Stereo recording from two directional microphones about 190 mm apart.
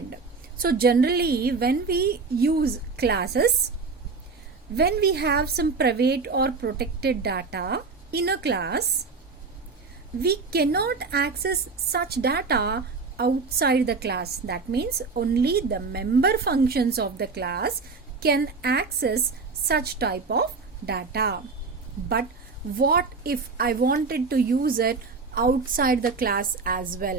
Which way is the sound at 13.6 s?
60° right (ahead or behind).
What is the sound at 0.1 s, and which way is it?
A woman's voice, 50° right (ahead or behind).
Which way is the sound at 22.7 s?
50° right (ahead or behind).